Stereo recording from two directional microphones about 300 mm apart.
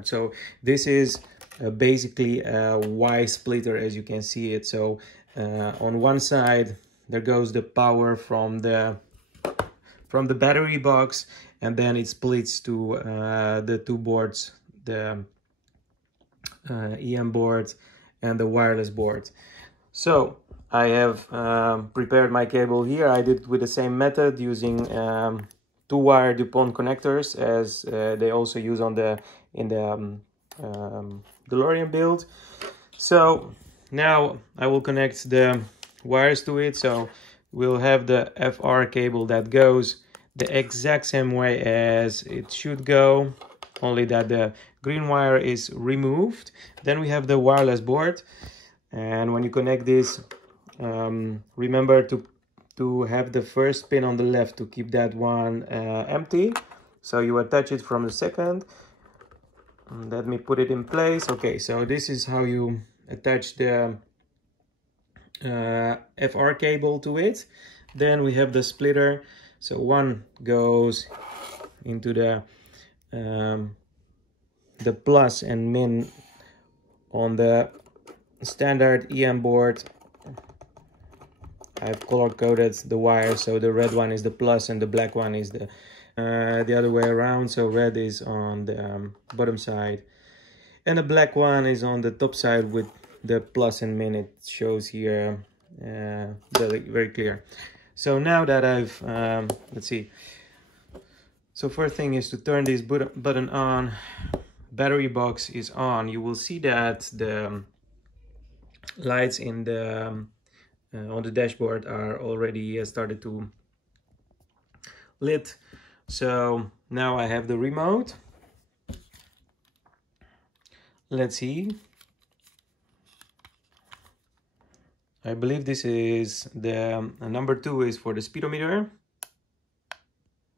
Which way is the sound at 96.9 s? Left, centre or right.
Right.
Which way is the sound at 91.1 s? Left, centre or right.
Right.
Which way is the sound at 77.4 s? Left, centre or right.
Centre.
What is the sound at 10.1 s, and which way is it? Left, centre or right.
Speech, centre.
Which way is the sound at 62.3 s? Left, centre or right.
Right.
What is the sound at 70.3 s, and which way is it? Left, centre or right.
Speech, right.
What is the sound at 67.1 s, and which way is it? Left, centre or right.
Speech, centre.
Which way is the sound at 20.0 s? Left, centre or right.
Centre.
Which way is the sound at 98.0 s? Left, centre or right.
Centre.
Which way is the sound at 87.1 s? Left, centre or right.
Right.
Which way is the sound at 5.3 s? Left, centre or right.
Right.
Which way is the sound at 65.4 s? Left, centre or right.
Right.